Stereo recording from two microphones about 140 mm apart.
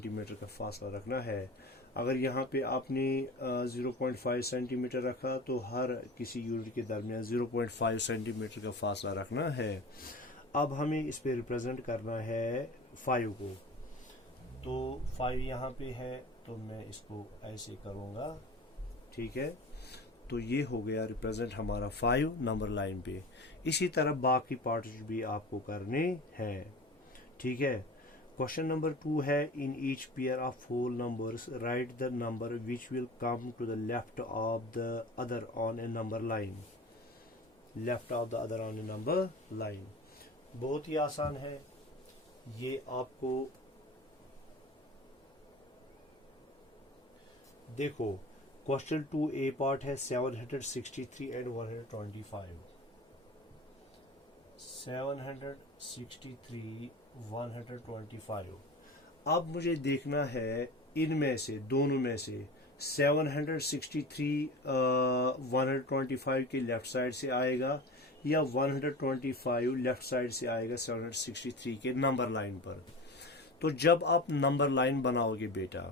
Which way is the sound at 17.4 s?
35° left (ahead or behind).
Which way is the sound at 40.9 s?
30° left (ahead or behind).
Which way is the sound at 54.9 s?
40° left (ahead or behind).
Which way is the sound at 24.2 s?
90° left.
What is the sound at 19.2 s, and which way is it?
Speech, 90° left.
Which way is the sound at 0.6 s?
90° left.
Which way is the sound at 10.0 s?
75° left (ahead or behind).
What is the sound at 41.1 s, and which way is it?
Speech, 45° left (ahead or behind).